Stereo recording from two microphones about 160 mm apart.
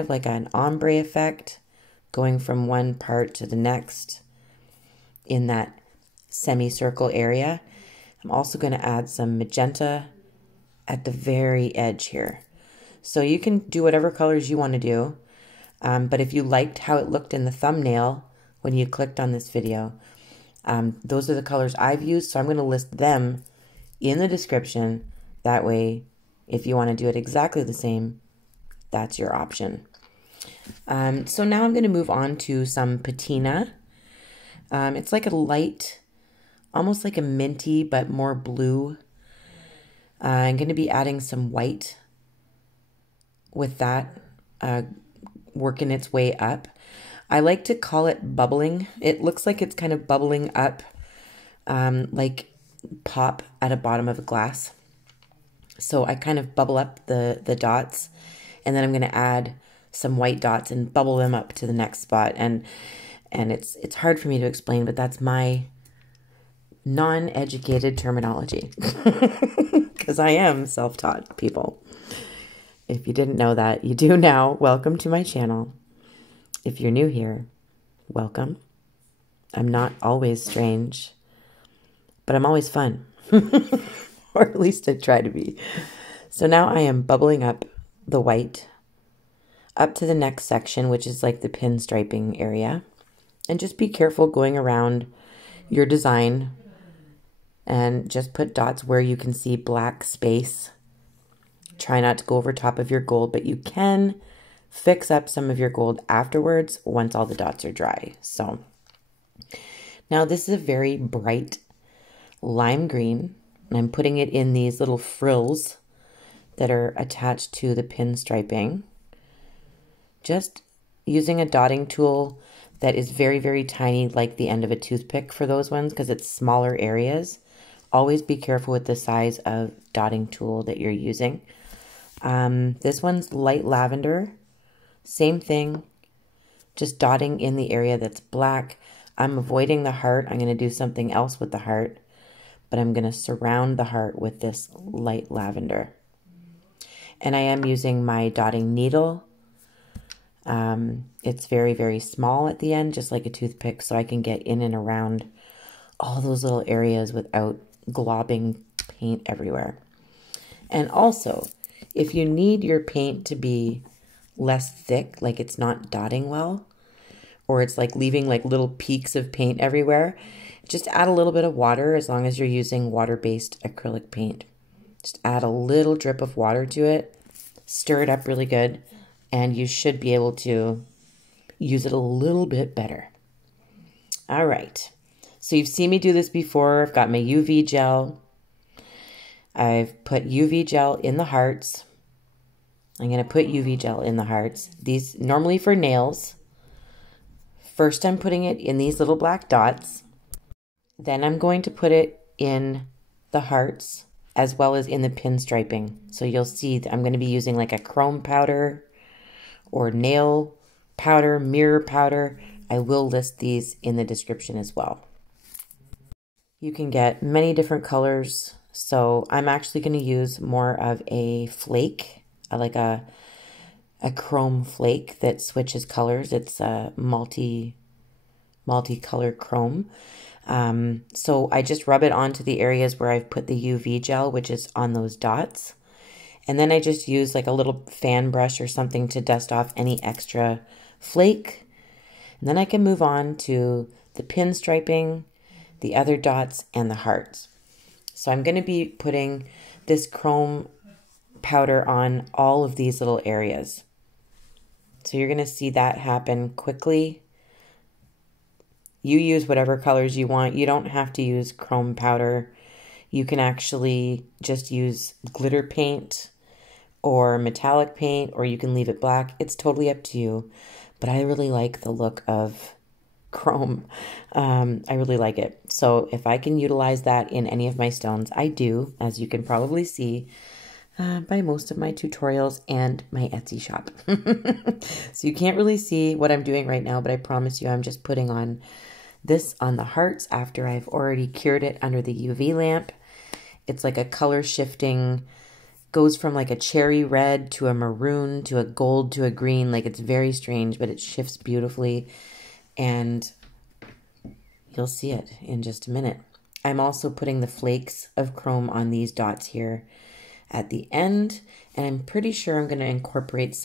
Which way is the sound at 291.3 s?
30° left (ahead or behind).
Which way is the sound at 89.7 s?
30° left (ahead or behind).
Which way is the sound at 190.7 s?
35° left (ahead or behind).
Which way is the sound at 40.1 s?
35° left (ahead or behind).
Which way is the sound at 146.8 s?
30° left (ahead or behind).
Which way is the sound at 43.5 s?
35° left (ahead or behind).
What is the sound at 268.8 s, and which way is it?
Speech, 35° left (ahead or behind).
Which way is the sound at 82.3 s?
25° left (ahead or behind).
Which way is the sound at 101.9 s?
35° left (ahead or behind).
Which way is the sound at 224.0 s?
30° left (ahead or behind).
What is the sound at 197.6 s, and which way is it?
Speech, 30° left (ahead or behind).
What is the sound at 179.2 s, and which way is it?
Speech, 40° left (ahead or behind).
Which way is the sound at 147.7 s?
35° left (ahead or behind).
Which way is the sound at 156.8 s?
30° left (ahead or behind).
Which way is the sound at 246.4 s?
30° left (ahead or behind).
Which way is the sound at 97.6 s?
30° left (ahead or behind).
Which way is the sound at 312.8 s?
60° left (ahead or behind).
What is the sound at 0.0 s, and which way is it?
Speech, 35° left (ahead or behind).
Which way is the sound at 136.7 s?
30° left (ahead or behind).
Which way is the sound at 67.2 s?
25° left (ahead or behind).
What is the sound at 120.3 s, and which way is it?
Speech, 30° left (ahead or behind).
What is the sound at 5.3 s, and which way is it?
Speech, 35° left (ahead or behind).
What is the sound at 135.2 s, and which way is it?
Speech, 35° left (ahead or behind).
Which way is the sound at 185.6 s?
30° left (ahead or behind).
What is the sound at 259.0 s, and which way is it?
Speech, 35° left (ahead or behind).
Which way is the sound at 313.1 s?
40° left (ahead or behind).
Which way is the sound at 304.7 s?
35° left (ahead or behind).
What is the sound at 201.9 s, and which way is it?
Speech, 55° left (ahead or behind).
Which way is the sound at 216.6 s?
30° left (ahead or behind).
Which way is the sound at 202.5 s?
35° left (ahead or behind).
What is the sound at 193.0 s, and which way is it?
Speech, 35° left (ahead or behind).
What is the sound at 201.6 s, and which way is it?
Speech, 30° left (ahead or behind).